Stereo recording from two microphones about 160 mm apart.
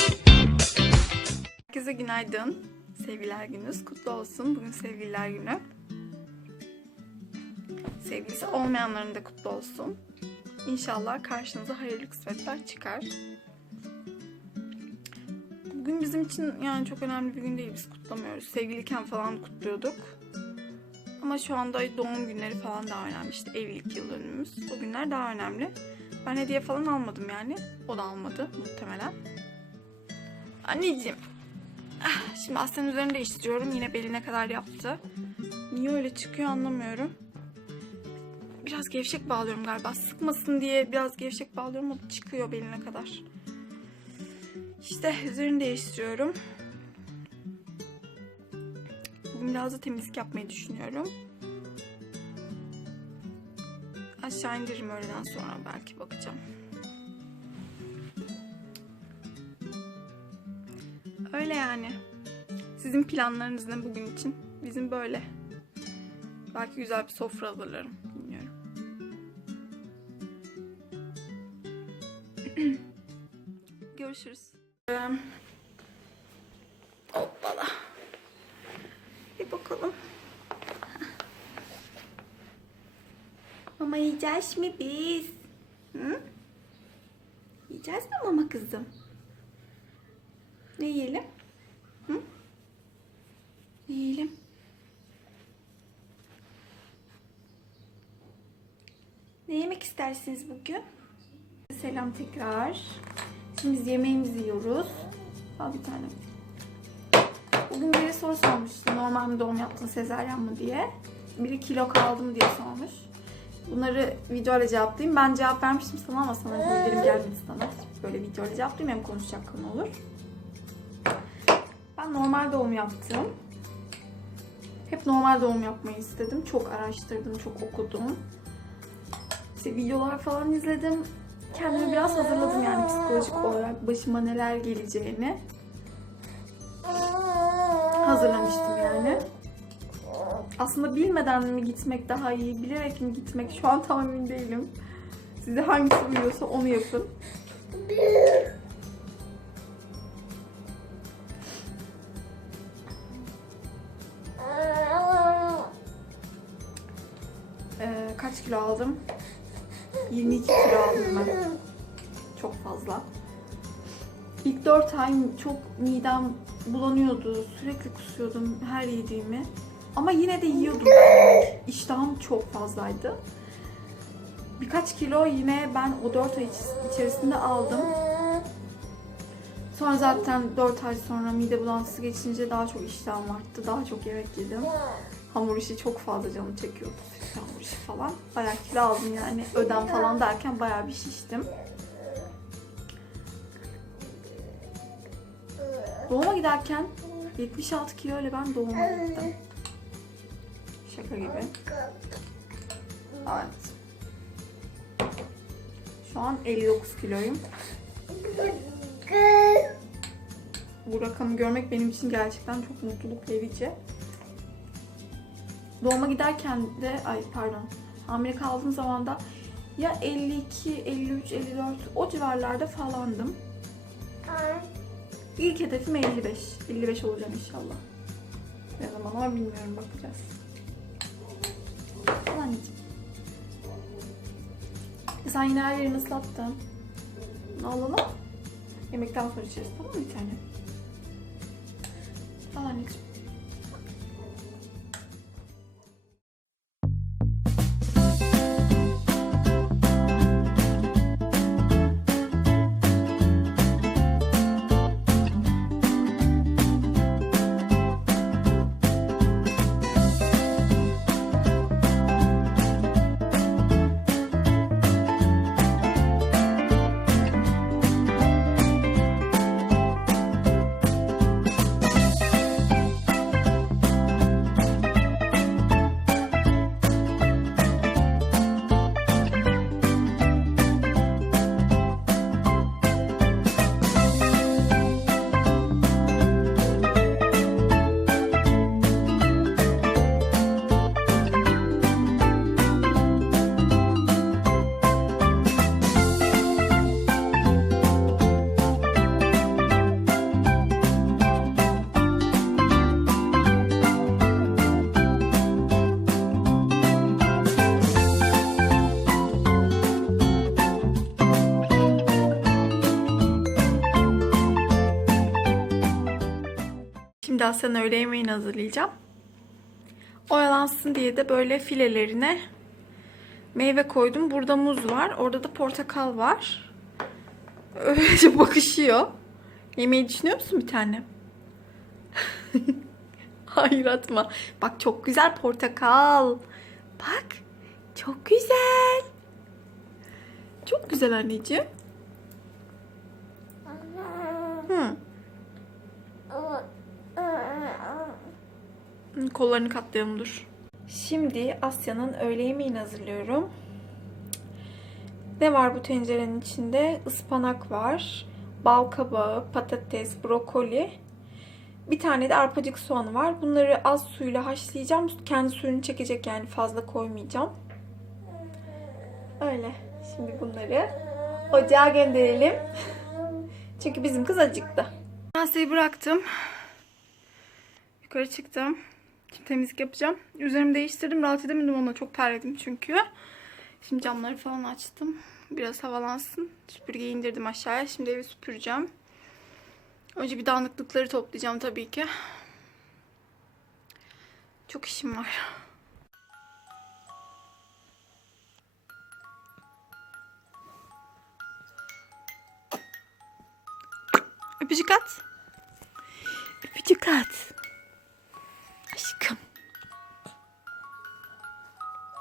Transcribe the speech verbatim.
Herkese günaydın. Sevgililer gününüz kutlu olsun. Bugün sevgililer günü. Sevgilisi olmayanların da kutlu olsun. İnşallah karşınıza hayırlı kısmetler çıkar. Bugün bizim için yani çok önemli bir gün değil. Biz kutlamıyoruz. Sevgiliyken falan kutluyorduk. Ama şu anda doğum günleri falan daha önemli. İşte evlilik yıl dönümümüz. O günler daha önemli. Ben hediye falan almadım yani. O da almadı muhtemelen. Anneciğim. Şimdi Aslı'nın üzerini değiştiriyorum. Yine beline kadar yaptı. Niye öyle çıkıyor anlamıyorum. Biraz gevşek bağlıyorum galiba. Sıkmasın diye biraz gevşek bağlıyorum. O da çıkıyor beline kadar. İşte üzerini değiştiriyorum. Bugün biraz da temizlik yapmayı düşünüyorum. Aşağı indiririm öğleden sonra belki bakacağım. Öyle yani. Sizin planlarınız ne bugün için? Bizim böyle. Belki güzel bir sofra hazırlarım. Bilmiyorum. Görüşürüz. Hoppala. Bir bakalım. Mama yiyeceğiz mi biz? Hı? Yiyeceğiz mi mama kızım? Ne yiyelim? Hı? Ne yiyelim? Ne yemek istersiniz bugün? Selam tekrar. Şimdi biz yemeğimizi yiyoruz. Al bir tane. Bugün biri soru sormuş. Normal mi doğum yaptın, sezaryen mi diye. Biri kilo kaldım diye sormuş. Bunları videoyla cevaplayayım. Ben cevap vermiştim sana ama sana bildirim gelmedi sana. Böyle videoyla cevaplayayım, hem konuşacak konu olur. Ben normal doğum yaptım. Hep normal doğum yapmayı istedim. Çok araştırdım, çok okudum. İşte videolar falan izledim. Kendimi biraz hazırladım yani psikolojik olarak başıma neler geleceğini. Hazırlamıştım yani. Aslında bilmeden mi gitmek daha iyi, bilerek mi gitmek şu an tam emin değilim. Size hangisi uyuyorsa onu yapın. Ee, kaç kilo aldım? yirmi iki kilo aldım ben. Çok fazla. İlk dört ay çok midem bulanıyordu. Sürekli kusuyordum her yediğimi. Ama yine de yiyordum. İştahım çok fazlaydı. Birkaç kilo yine ben o dört ay içerisinde aldım. Sonra zaten dört ay sonra mide bulantısı geçince daha çok iştahım arttı. Daha çok yemek yedim. Hamur işi çok fazla canım çekiyordu. Hamur işi falan. Bayağı kilo aldım yani. Ödem falan derken bayağı bir şiştim. Doğuma giderken yetmiş altı kilo ile ben doğuma gittim. Şaka gibi. Evet. Şu an elli dokuz kiloyum. Bu rakamı görmek benim için gerçekten çok mutluluk verici. Doğuma giderken de, ay pardon, hamile kaldığım zaman da ya elli iki, elli üç, elli dört o civarlarda falandım. Evet. İlk hedefim elli beş. elli beş olacağım inşallah. Ne zaman ama bilmiyorum, bakacağız. Al anneciğim. Sen yine her yerini ıslattın. Bunu alalım. Yemekten sonra içeriz, tamam mı bir tane? Al anneciğim. Şimdi Asya'nın öğle yemeğini hazırlayacağım. Oyalansın diye de böyle filelerine meyve koydum. Burada muz var. Orada da portakal var. Öylece bakışıyor. Yemeği düşünüyor musun bir tane? Hayır atma. Bak çok güzel portakal. Bak. Çok güzel. Çok güzel anneciğim. Hı. Kollarını katlayalım dur. Şimdi Asya'nın öğle yemeğini hazırlıyorum. Ne var bu tencerenin içinde? Ispanak var, bal kabağı, patates, brokoli. Bir tane de arpacık soğanı var. Bunları az suyla haşlayacağım. Kendi suyunu çekecek, yani fazla koymayacağım. Öyle. Şimdi bunları ocağa gönderelim. Çünkü bizim kız acıktı. Asya'yı bıraktım. Yukarı çıktım. Şimdi temizlik yapacağım. Üzerimi değiştirdim. Rahat edemedim ona. Çok terledim çünkü. Şimdi camları falan açtım. Biraz havalansın. Süpürgeyi indirdim aşağıya. Şimdi evi süpüreceğim. Önce bir dağınıklıkları toplayacağım tabii ki. Çok işim var. Öpücük at. Öpücük at. Aşkım.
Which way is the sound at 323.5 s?
15° left (ahead or behind).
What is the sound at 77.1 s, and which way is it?
Rub, 5° right (ahead or behind).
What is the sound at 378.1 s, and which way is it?
Speech, 10° left (ahead or behind).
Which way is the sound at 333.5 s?
30° left (ahead or behind).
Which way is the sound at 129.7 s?
5° right (ahead or behind).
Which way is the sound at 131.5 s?
5° right (ahead or behind).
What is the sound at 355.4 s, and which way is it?
A woman's voice, centre (ahead or behind).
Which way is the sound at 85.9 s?
10° right (ahead or behind).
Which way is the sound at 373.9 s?
Centre (ahead or behind).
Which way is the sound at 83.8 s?
15° right (ahead or behind).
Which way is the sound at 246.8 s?
Centre (ahead or behind).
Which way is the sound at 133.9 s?
5° right (ahead or behind).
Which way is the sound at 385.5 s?
5° left (ahead or behind).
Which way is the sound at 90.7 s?
20° right (ahead or behind).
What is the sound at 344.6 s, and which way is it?
Babbling, 15° left (ahead or behind).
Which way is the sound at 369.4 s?
20° right (ahead or behind).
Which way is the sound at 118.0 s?
Centre (ahead or behind).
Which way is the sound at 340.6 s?
35° left (ahead or behind).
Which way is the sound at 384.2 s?
40° right (ahead or behind).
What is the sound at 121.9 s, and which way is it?
A woman's voice, 5° right (ahead or behind).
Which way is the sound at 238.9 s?
10° right (ahead or behind).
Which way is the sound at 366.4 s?
Centre (ahead or behind).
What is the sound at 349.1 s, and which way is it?
A woman's voice, 15° left (ahead or behind).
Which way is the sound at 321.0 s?
15° left (ahead or behind).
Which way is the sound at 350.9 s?
5° right (ahead or behind).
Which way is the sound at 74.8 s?
5° right (ahead or behind).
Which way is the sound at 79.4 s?
5° right (ahead or behind).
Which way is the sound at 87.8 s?
15° right (ahead or behind).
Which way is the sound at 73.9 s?
Centre (ahead or behind).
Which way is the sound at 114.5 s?
Centre (ahead or behind).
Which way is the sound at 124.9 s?
5° right (ahead or behind).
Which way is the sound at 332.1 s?
25° left (ahead or behind).